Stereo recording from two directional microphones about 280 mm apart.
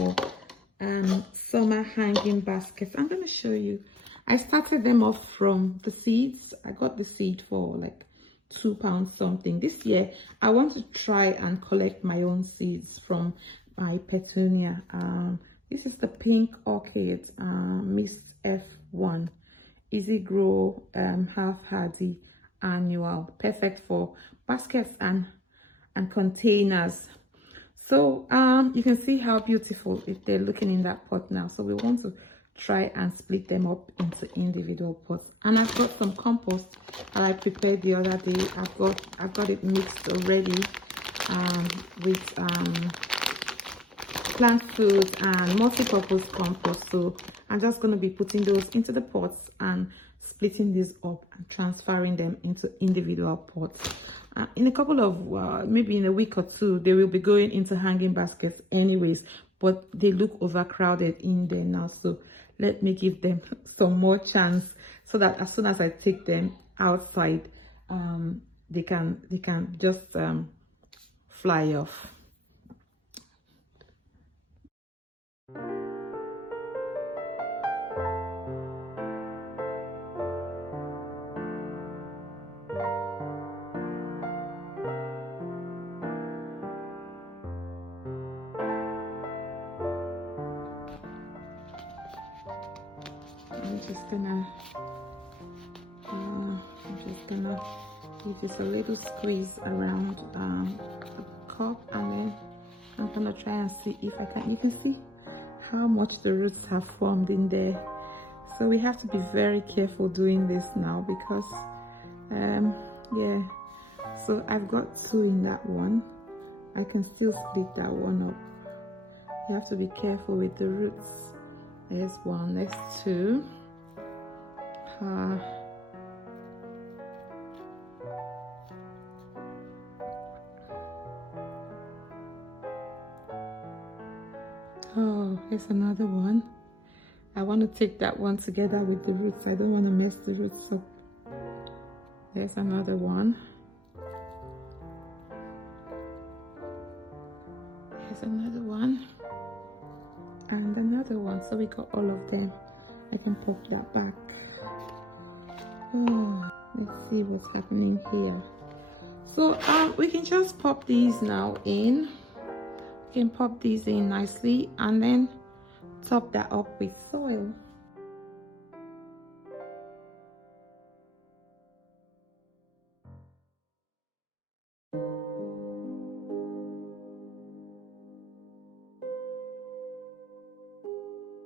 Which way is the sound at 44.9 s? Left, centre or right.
Centre.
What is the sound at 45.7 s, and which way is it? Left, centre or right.
Speech, centre.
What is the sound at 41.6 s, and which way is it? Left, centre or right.
Speech, centre.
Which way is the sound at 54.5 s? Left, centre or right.
Centre.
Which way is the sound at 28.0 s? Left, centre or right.
Centre.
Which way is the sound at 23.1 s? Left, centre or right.
Centre.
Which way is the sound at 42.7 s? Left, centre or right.
Centre.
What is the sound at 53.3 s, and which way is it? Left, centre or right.
Speech, centre.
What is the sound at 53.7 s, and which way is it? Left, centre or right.
Speech, centre.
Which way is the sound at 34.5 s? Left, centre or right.
Centre.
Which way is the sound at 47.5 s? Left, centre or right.
Centre.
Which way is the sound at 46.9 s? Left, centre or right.
Right.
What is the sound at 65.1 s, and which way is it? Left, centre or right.
Speech, centre.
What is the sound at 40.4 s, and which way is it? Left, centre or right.
Crumpling, centre.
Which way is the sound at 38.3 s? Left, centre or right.
Centre.